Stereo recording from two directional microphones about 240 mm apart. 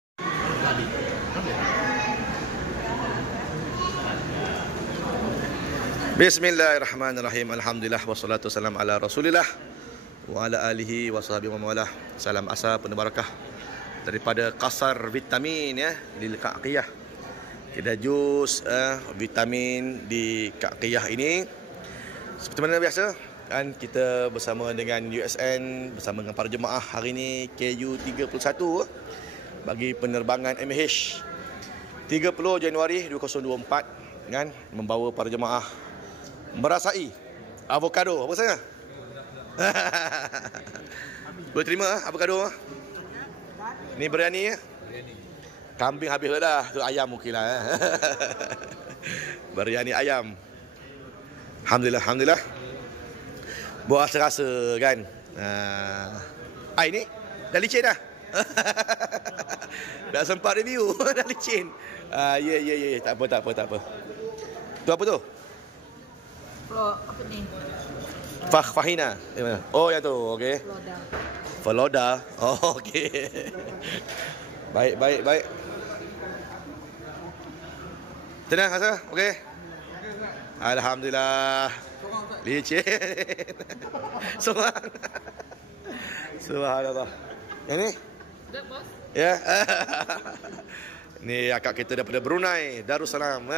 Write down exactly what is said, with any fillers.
Bismillahirrahmanirrahim. Alhamdulillah wassalatu wassalam ala Rasulillah wa ala alihi wa sahbihi wa mawalah. Salam asa penuh barakah daripada Qasar Vitamin ya, di Kak Qiyah. Kita jus eh, vitamin di Kak Qiyah ini seperti mana biasa kan, kita bersama dengan U S N, bersama dengan para jemaah hari ini K U tiga puluh satu bagi penerbangan M H tiga puluh Januari dua ribu dua puluh empat kan, membawa para jemaah merasai avocado. Apa saya? Boleh terima avocado? Ni biryani ya? Kambing habis dah, tu ayam mungkin lah. Eh. Biryani ayam. Alhamdulillah, alhamdulillah. Buat rasa kan. Ah, ah ini dah licin dah. Dah sempat review, dah licin. Ah, ya ya ya, tak apa tak apa tak apa. Tu apa tu? Flor apa ni? Fah Fahina. Oh ya tu, okey. Feloda. Oh okey. Baik baik baik. Tenang rasa, okey. Alhamdulillah. Licin. Seorang. Subhanallah. Yang ni? Sudah bos. Ya. Ni akak kita daripada Brunei Darussalam.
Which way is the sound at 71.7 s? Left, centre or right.
Centre.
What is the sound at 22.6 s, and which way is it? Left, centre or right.
A man's voice, centre.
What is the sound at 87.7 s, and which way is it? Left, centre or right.
A man's voice, centre.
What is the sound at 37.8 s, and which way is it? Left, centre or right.
Speech, right.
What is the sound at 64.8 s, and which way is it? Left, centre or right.
Speech, centre.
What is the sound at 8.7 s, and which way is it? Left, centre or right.
A man's voice, right.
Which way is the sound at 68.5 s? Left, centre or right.
Centre.